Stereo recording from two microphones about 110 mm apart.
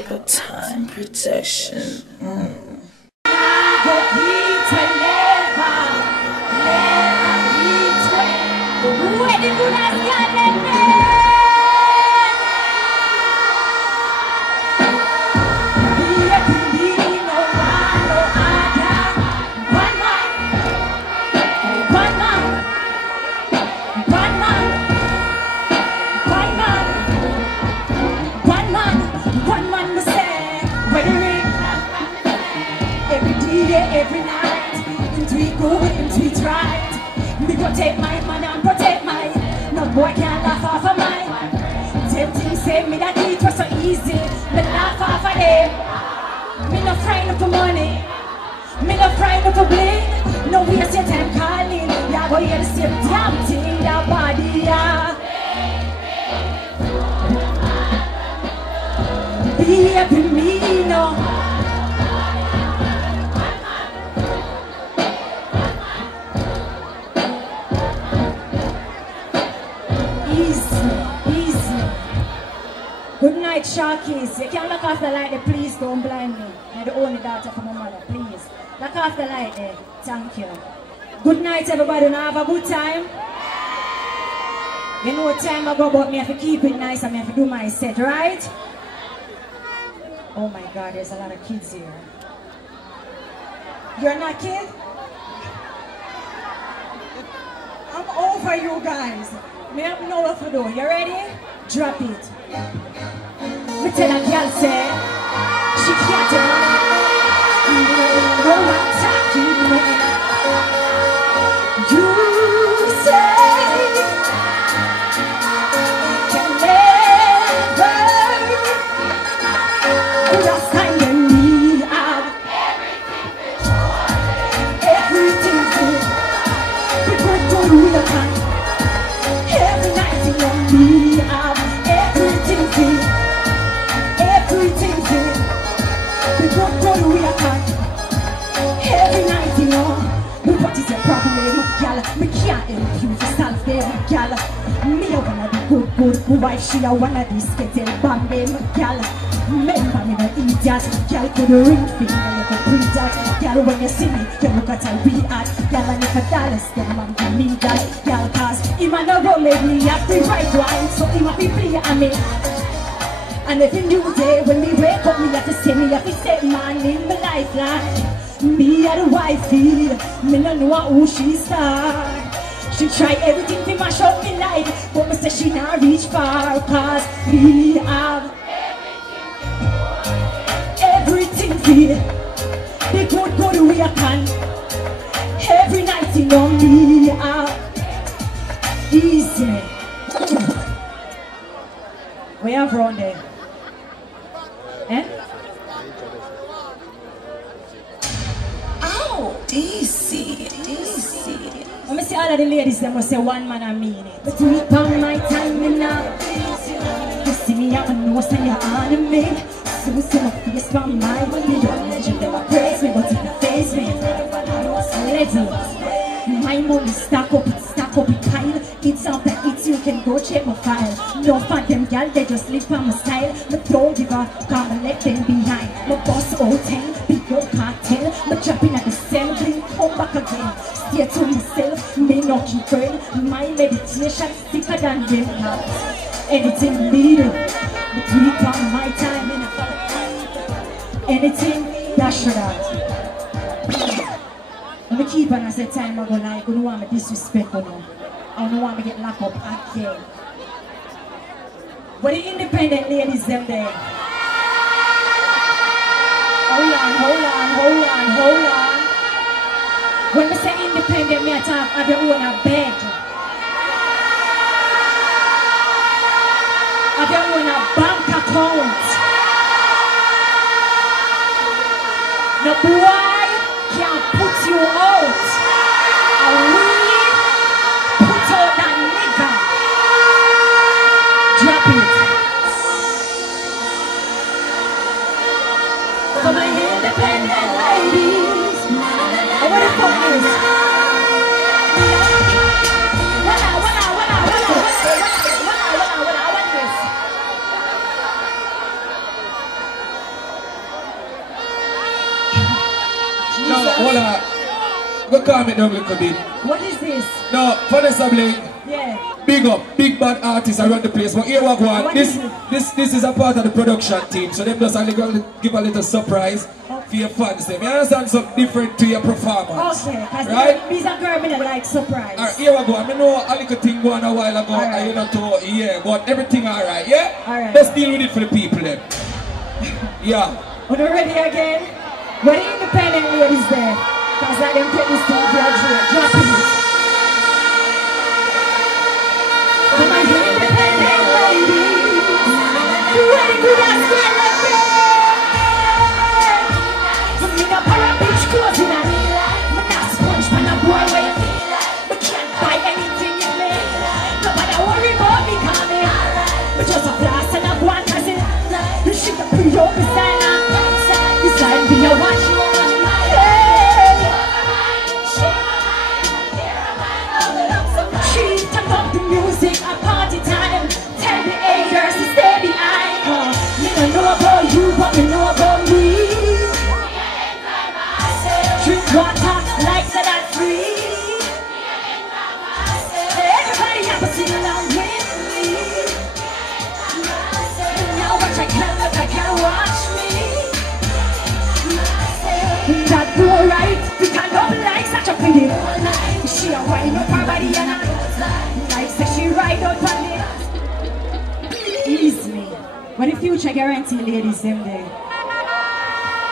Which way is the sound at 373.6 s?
5° right (ahead or behind).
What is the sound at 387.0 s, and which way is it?
Music, 5° right (ahead or behind).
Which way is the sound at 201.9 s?
5° right (ahead or behind).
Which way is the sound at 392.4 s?
5° right (ahead or behind).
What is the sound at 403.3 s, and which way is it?
A woman's voice, 5° right (ahead or behind).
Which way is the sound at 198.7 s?
Centre (ahead or behind).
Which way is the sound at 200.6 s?
40° right (ahead or behind).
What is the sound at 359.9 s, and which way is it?
Music, 10° right (ahead or behind).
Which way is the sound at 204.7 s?
5° right (ahead or behind).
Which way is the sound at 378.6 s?
5° right (ahead or behind).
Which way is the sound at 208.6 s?
5° right (ahead or behind).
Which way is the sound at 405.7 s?
15° right (ahead or behind).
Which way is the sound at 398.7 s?
5° right (ahead or behind).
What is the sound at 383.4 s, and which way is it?
Music, 5° right (ahead or behind).